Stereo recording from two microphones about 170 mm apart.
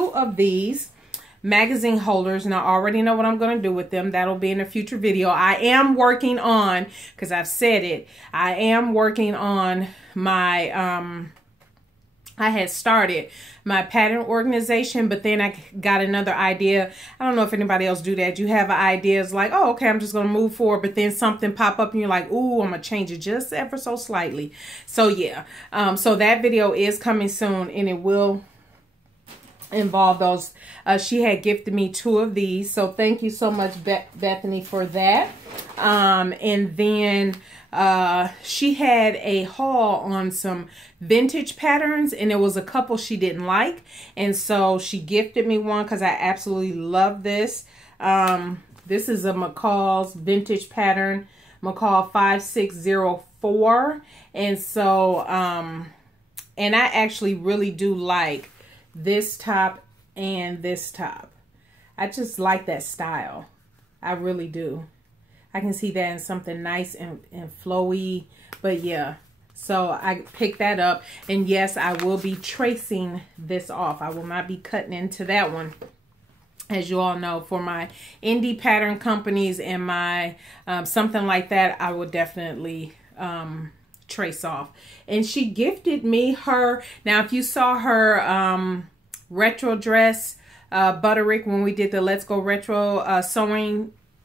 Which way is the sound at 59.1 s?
10° right (ahead or behind).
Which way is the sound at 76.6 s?
Centre (ahead or behind).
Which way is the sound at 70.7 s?
5° right (ahead or behind).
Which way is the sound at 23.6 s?
Centre (ahead or behind).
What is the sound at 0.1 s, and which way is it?
A woman's voice, 10° right (ahead or behind).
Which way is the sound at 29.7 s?
15° right (ahead or behind).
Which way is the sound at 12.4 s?
Centre (ahead or behind).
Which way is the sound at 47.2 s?
5° right (ahead or behind).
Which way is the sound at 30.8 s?
5° right (ahead or behind).